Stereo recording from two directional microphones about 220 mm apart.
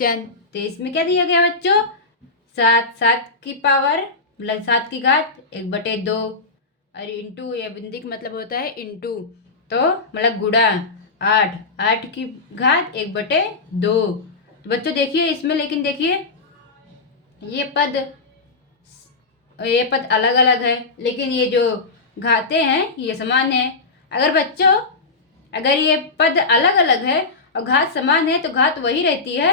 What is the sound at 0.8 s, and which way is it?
A woman's voice, 50° left (ahead or behind).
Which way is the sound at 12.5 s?
50° left (ahead or behind).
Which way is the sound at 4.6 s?
55° left (ahead or behind).